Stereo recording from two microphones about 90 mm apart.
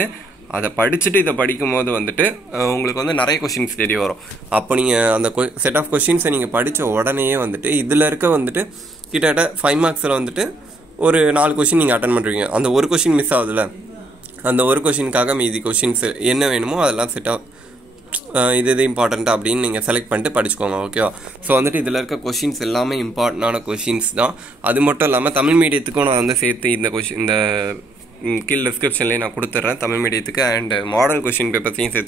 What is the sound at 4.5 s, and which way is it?
Speech, 15° right (ahead or behind).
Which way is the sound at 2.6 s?
35° left (ahead or behind).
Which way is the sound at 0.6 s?
25° left (ahead or behind).